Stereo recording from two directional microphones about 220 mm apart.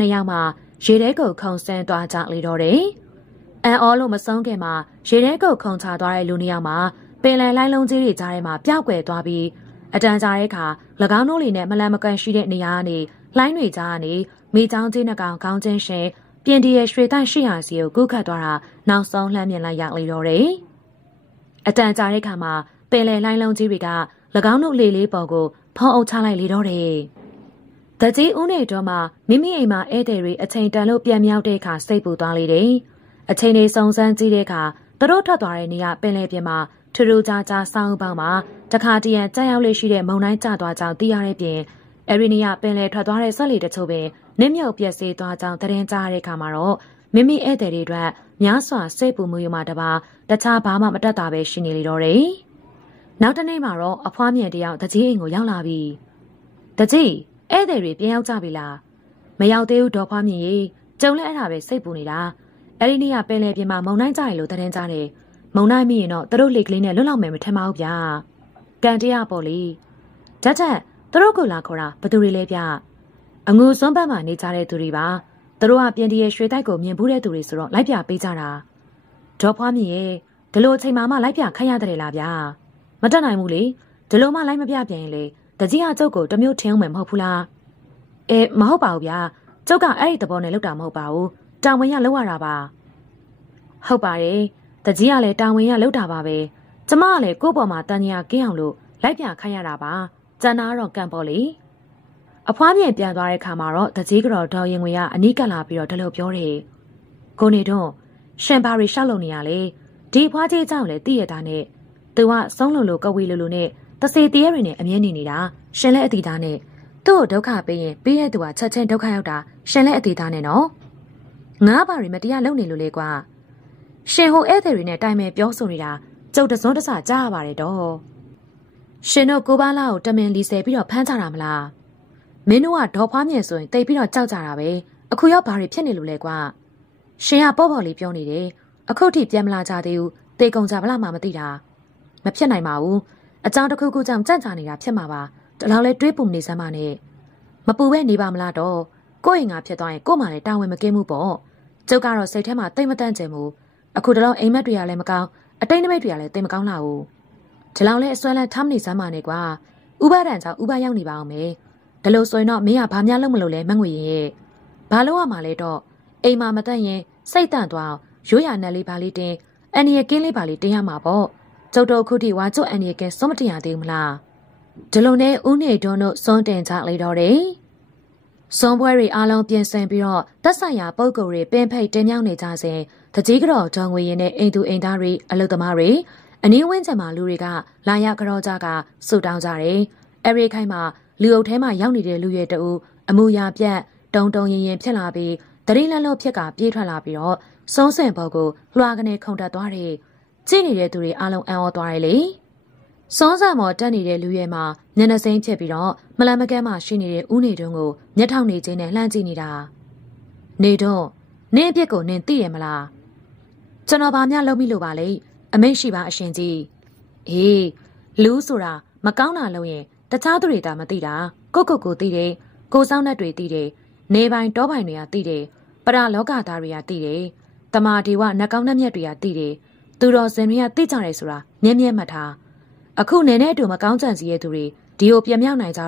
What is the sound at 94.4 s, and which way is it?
A woman's voice, 10° left (ahead or behind).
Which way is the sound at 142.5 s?
15° left (ahead or behind).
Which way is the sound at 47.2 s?
10° left (ahead or behind).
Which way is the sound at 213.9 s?
15° left (ahead or behind).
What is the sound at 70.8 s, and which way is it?
A woman's voice, 10° left (ahead or behind).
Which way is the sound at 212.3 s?
15° left (ahead or behind).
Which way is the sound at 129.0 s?
15° left (ahead or behind).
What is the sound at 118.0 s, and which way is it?
A woman's voice, 10° left (ahead or behind).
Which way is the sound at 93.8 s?
10° left (ahead or behind).